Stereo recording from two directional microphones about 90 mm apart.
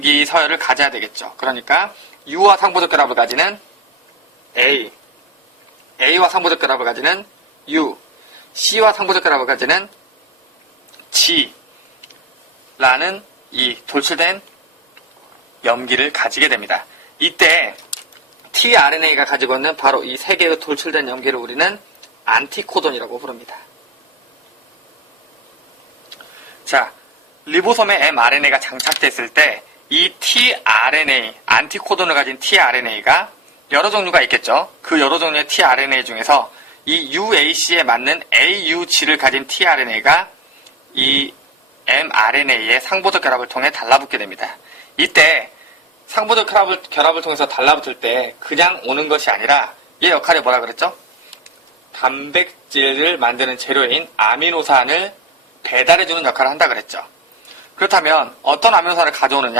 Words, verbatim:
이 서열을 가져야 되겠죠. 그러니까 U와 상부적 결합을 가지는 A, A와 상부적 결합을 가지는 U, C와 상부적 결합을 가지는 G 라는 이 돌출된 염기를 가지게 됩니다. 이때 tRNA가 가지고 있는 바로 이 세 개의 돌출된 염기를 우리는 안티코돈이라고 부릅니다. 자, 리보솜에 엠알엔에이가 장착됐을 때 이 tRNA, 안티코돈을 가진 tRNA가 여러 종류가 있겠죠. 그 여러 종류의 tRNA 중에서 이 유에이씨에 맞는 에이유지를 가진 tRNA가 이 엠알엔에이의 상보적 결합을 통해 달라붙게 됩니다. 이때 상보적 결합을, 결합을 통해서 달라붙을 때 그냥 오는 것이 아니라 얘 역할이 뭐라 그랬죠? 단백질을 만드는 재료인 아미노산을 배달해주는 역할을 한다 그랬죠. 그렇다면 어떤 아미노산을 가져오느냐?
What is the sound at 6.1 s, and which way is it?
A man's voice, 40° right (ahead or behind).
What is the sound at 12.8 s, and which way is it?
Speech, 30° right (ahead or behind).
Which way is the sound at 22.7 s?
50° right (ahead or behind).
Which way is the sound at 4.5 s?
35° right (ahead or behind).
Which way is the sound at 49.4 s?
55° right (ahead or behind).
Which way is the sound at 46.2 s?
70° right (ahead or behind).